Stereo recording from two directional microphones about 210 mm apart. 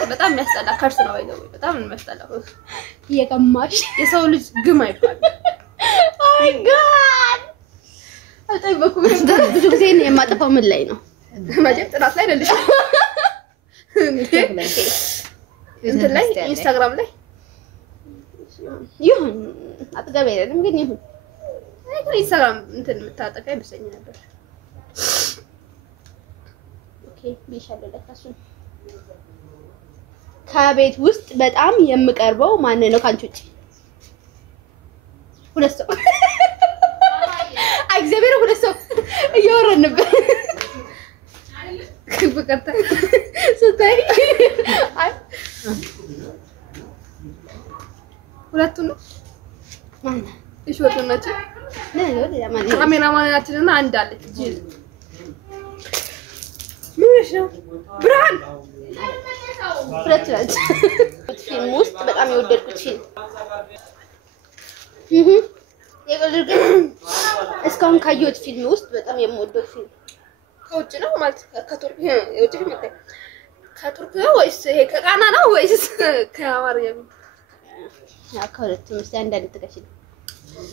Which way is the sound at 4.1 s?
5° right (ahead or behind).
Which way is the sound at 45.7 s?
5° right (ahead or behind).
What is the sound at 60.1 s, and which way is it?
Speech, 30° left (ahead or behind).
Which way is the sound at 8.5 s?
40° left (ahead or behind).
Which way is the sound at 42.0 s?
5° right (ahead or behind).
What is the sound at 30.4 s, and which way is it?
Speech, 40° left (ahead or behind).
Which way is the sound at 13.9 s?
5° right (ahead or behind).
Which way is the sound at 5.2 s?
35° left (ahead or behind).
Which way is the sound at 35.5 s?
30° left (ahead or behind).